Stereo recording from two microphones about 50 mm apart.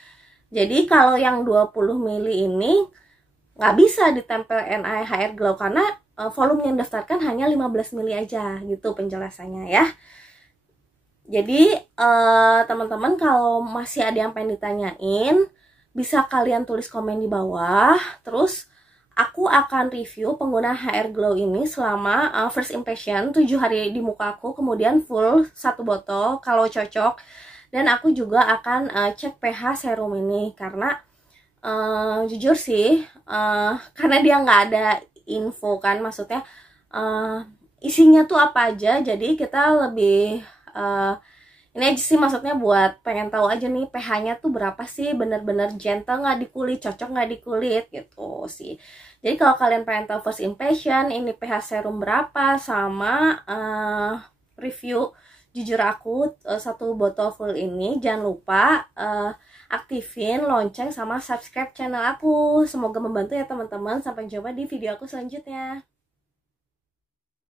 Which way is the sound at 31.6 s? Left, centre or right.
Centre.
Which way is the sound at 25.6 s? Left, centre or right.
Centre.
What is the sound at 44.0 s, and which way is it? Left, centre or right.
Speech, centre.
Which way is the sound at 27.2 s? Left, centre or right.
Centre.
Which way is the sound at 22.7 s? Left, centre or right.
Centre.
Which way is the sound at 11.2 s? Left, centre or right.
Centre.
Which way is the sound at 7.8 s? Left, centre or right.
Left.